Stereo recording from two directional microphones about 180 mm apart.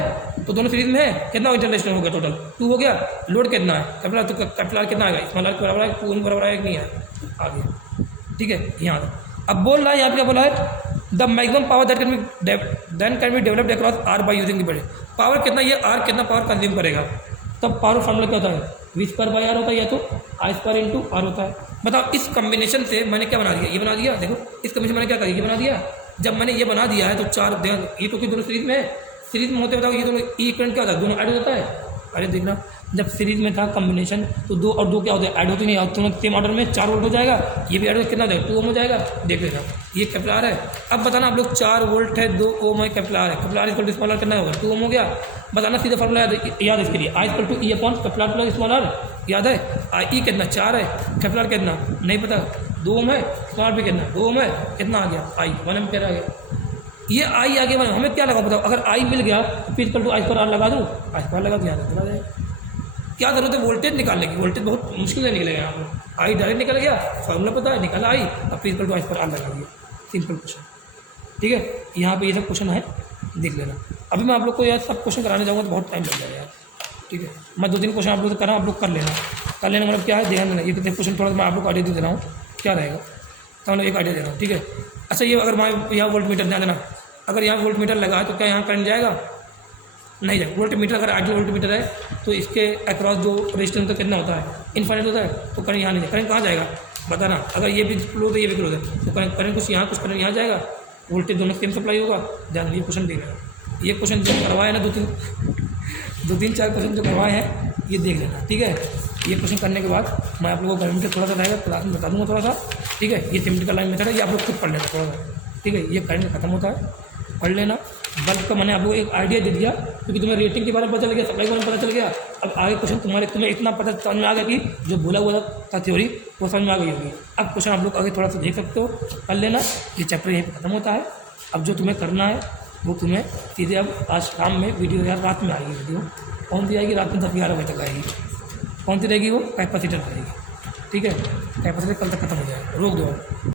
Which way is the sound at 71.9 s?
40° right (ahead or behind).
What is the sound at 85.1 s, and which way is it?
A man's voice, 60° right (ahead or behind).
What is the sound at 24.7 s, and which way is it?
A man's voice, 65° right (ahead or behind).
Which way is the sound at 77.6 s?
50° right (ahead or behind).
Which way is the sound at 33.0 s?
45° right (ahead or behind).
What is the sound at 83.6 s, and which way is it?
A man's voice, 55° right (ahead or behind).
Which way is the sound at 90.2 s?
60° right (ahead or behind).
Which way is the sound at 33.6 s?
35° right (ahead or behind).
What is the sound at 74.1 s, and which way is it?
A man's voice, 50° right (ahead or behind).